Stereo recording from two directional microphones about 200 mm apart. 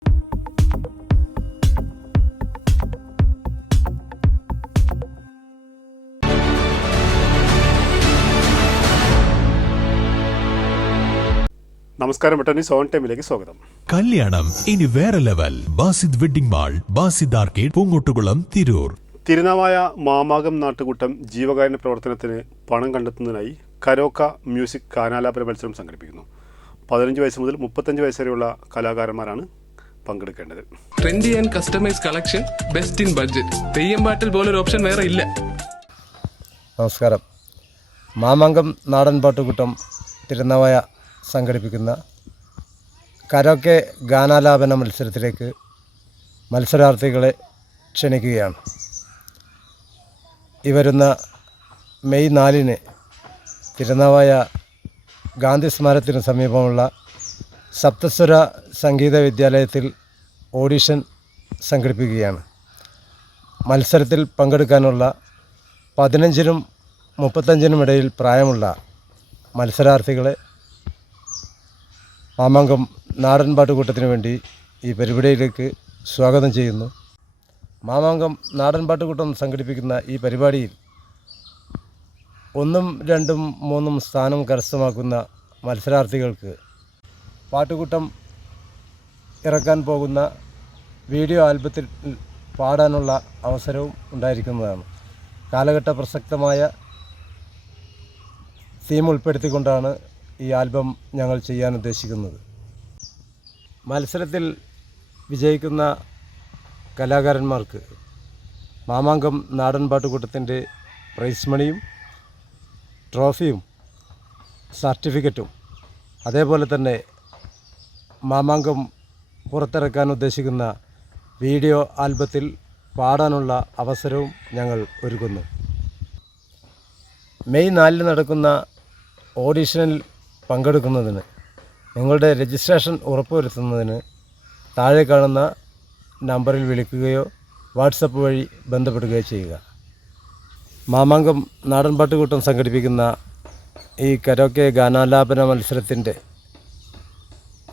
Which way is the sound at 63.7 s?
5° right (ahead or behind).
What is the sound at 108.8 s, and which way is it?
A man's voice, 10° right (ahead or behind).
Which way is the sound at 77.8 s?
5° right (ahead or behind).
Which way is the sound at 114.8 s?
5° right (ahead or behind).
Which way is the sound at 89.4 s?
5° right (ahead or behind).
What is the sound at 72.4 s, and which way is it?
Speech, 5° right (ahead or behind).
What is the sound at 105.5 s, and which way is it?
A man's voice, 5° right (ahead or behind).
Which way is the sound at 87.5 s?
Centre (ahead or behind).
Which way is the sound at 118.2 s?
5° right (ahead or behind).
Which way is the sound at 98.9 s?
5° right (ahead or behind).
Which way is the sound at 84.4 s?
5° right (ahead or behind).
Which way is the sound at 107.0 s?
5° right (ahead or behind).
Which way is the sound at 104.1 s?
5° right (ahead or behind).